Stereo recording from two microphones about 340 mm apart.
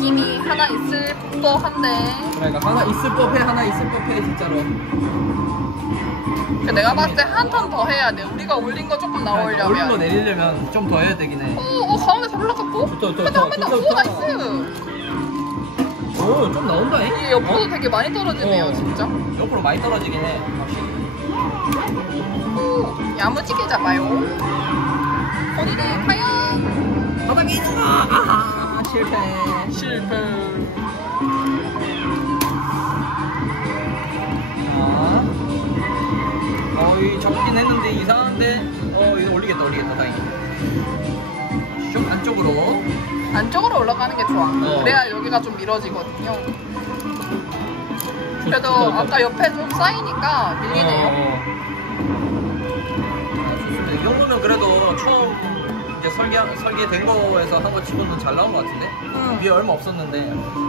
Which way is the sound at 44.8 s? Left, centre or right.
Centre.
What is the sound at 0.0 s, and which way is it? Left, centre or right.
Speech, centre.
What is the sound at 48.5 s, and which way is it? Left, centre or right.
Speech, centre.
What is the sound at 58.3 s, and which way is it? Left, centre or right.
Speech, right.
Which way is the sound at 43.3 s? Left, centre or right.
Centre.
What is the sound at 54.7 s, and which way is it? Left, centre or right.
Speech, right.